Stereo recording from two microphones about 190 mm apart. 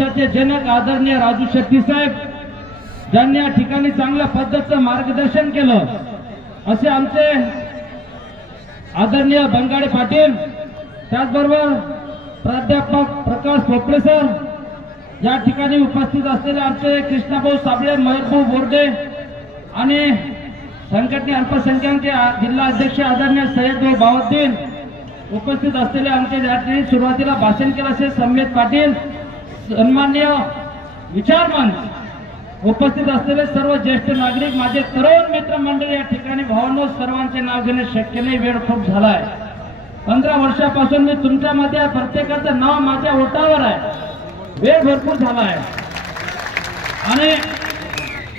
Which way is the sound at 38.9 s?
35° right (ahead or behind).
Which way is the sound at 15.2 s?
35° right (ahead or behind).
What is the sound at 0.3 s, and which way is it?
A man's voice, 35° right (ahead or behind).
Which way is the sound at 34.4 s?
40° right (ahead or behind).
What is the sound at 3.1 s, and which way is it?
A man's voice, 35° right (ahead or behind).